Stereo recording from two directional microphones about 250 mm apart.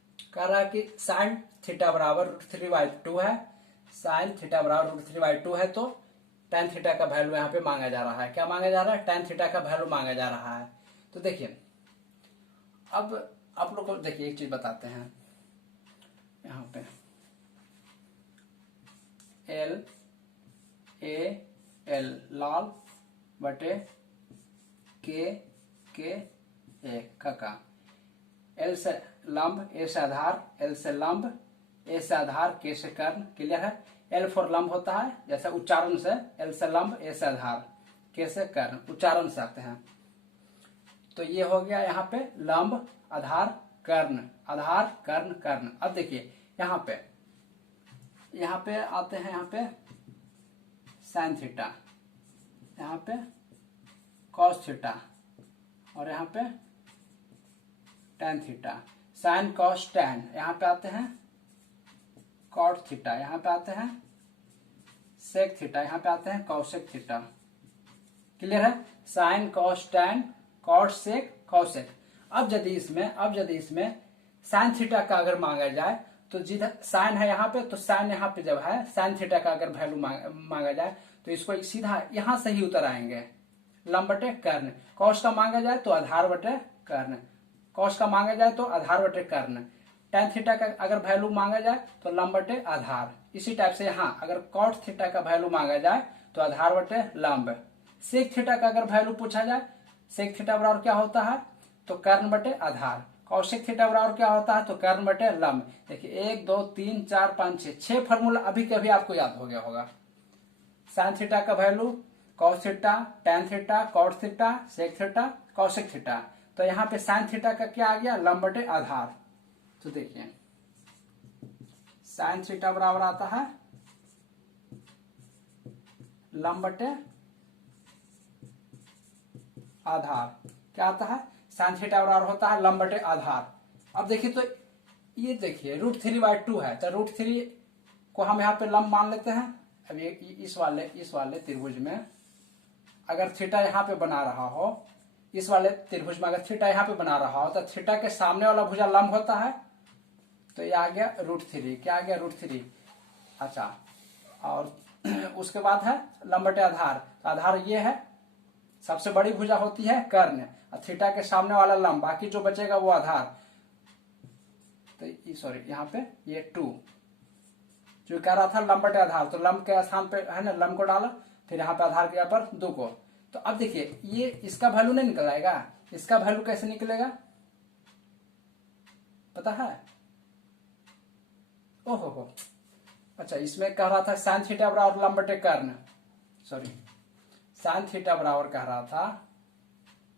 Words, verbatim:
कह रहा है कि साइन थीटा बराबर रूट थ्री बाई टू है, साइन थीटा बराबर रूट थ्री बाई टू है, तो टेन थीटा का वैल्यू यहाँ पे मांगा जा रहा है। क्या मांगा जा रहा है? टेन थीटा का वैल्यू मांगा जा रहा है। तो देखिए अब आप लोग को देखिए एक चीज बताते हैं, यहाँ पे एल ए एल लाल बटे के के ए का, एल से लंब, ए से आधार, एल से लंब, ए से आधार, के से कर्ण। क्लियर है? एल फॉर लंब होता है, जैसे उच्चारण से एल से लंब, ए से आधार, के से कर्ण, उच्चारण से आते हैं। तो ये हो गया यहाँ पे लंब, आधार, कर्ण, आधार, कर्ण, कर्ण। अब देखिए यहाँ पे यहाँ पे आते हैं, यहाँ पे साइन थीटा, यहाँ पे कॉस थीटा और यहाँ पे tan theta. Sine cos tan, यहाँ पे आते हैं कॉट थीटा, यहाँ पे आते हैं सेक थीटा, यहाँ पे आते हैं कॉसेक थीटा। क्लियर है? Sine cos tan cot sec cosec. अब यदि इसमें अब यदि इसमें साइन थीटा का अगर मांगा जाए तो जिधर साइन है यहाँ पे, तो साइन यहाँ पे जब है साइन थीटा का अगर वैल्यू मांगा जाए तो इसको सीधा यहाँ से ही उतर आएंगे, लंब बटे कर्ण। कॉस का मांगा जाए तो आधार बटे कर्ण, कॉस का मांगा जाए तो आधार बटे कर्ण। टेन थीटा का अगर वैल्यू मांगा जाए तो लंब बटे आधार। इसी टाइप से यहाँ अगर कॉट थीटा का वैल्यू मांगा जाए तो आधार बटे लंब। सेक थीटा का अगर वैल्यू पूछा जाए, सेक थीटा बराबर क्या होता है? तो कर्ण बटे आधार। कौशिक थीटा बराबर क्या होता है? तो कर्ण बटे लंब। देखिए एक दो तीन चार पांच छह छह फॉर्मूला अभी कभी आपको याद हो गया होगा। साइन थीटा का value, cos theta, tan theta, cot theta, sec theta, Kaushik theta. तो यहाँ पे साइन थीटा का क्या आ गया? लंब बटे आधार। तो देखिए साइन थीटा बराबर आता है लंब बटे आधार। क्या आता है? साइन थीटा बराबर होता है लंब बटे आधार। अब देखिए तो ये देखिए रूट थ्री बाई टू है, तो रूट थ्री को हम यहाँ पे लंब मान लेते हैं। अब ये इस वाले इस वाले त्रिभुज में अगर थीटा यहाँ पे बना रहा हो, इस वाले त्रिभुज में अगर थीटा यहाँ पे बना रहा हो तो थीटा के सामने वाला भुजा लंब होता है। तो ये आ गया रूट थ्री। क्या आ गया? Root three. अच्छा, और उसके बाद है लंब बटे आधार। तो आधार ये है, सबसे बड़ी भुजा होती है कर्ण, थीटा के सामने वाला लंब, बाकी जो बचेगा वो आधार। तो सॉरी यहाँ पे ये टू जो कह रहा था लंब बटे आधार, तो लंब के स्थान पे है ना लंब को डाला, फिर यहाँ पे आधार के यहाँ पर दो को। तो अब देखिए ये इसका वैल्यू नहीं निकल आएगा। इसका वैल्यू कैसे निकलेगा पता है? ओहो हो, अच्छा इसमें कह रहा था साइन थीटा बराबर लंब बटे कर्ण, सॉरी साइन थीटा बराबर कह रहा था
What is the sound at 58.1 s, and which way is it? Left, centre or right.
Speech, centre.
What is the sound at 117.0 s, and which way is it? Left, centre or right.
A woman's voice, centre.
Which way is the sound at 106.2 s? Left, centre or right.
Centre.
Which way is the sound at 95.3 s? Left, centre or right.
Centre.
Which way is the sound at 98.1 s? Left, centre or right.
Centre.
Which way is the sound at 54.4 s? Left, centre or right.
Centre.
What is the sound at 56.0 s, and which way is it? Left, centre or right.
Speech, centre.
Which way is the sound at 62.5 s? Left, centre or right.
Centre.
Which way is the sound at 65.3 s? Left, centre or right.
Centre.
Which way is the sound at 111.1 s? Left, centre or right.
Centre.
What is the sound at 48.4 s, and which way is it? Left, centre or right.
Speech, centre.